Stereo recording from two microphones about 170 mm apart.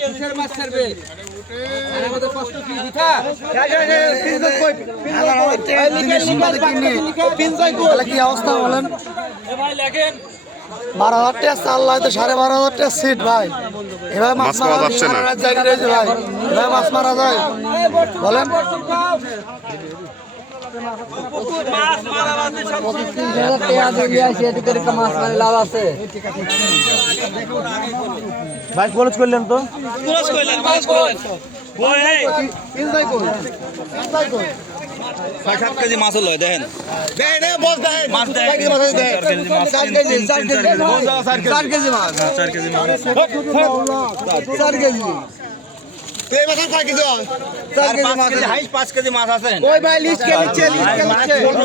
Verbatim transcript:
কিসের মাছ ছাড়বে আর আমাদের কষ্ট কি দিতা পিনজাই কই পিনজাই কই কি অবস্থা বলেন এ ভাই লেখেন বারো হাজার টাকা চাল লাগে তো সাড়ে বারো হাজার টাকা সিট ভাই এভাবে মাছ মারা যাচ্ছে না জায়গা রয়েছে ভাই এভাবে মাছ মারা যায় বলেন ভাই কলেজ করলেন তো সাত কেজি মাছ লয় দেখেন মাছ চার কেজি চার কেজি মাছ চার কেজি মাছ চার কেজি পাঁচ কেজি মাছ আছে ওই ভাই লিস্ট কে নিচ্ছে লিস্ট কে নিচ্ছে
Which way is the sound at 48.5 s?
20° right (ahead or behind).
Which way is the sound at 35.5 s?
70° left (ahead or behind).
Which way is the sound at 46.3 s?
55° left (ahead or behind).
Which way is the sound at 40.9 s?
20° right (ahead or behind).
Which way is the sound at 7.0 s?
30° right (ahead or behind).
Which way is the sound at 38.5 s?
55° left (ahead or behind).